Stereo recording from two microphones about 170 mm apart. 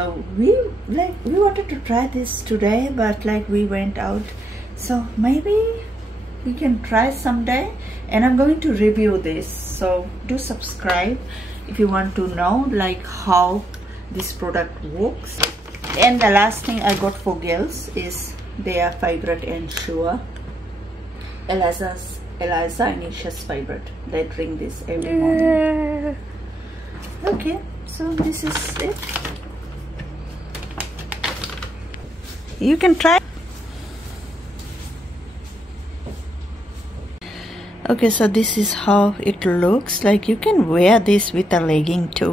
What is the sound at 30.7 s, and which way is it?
Typing, 10° right (ahead or behind).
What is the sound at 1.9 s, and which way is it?
Speech, 30° right (ahead or behind).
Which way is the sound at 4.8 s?
15° right (ahead or behind).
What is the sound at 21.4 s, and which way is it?
A woman's voice, 25° right (ahead or behind).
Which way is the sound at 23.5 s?
15° right (ahead or behind).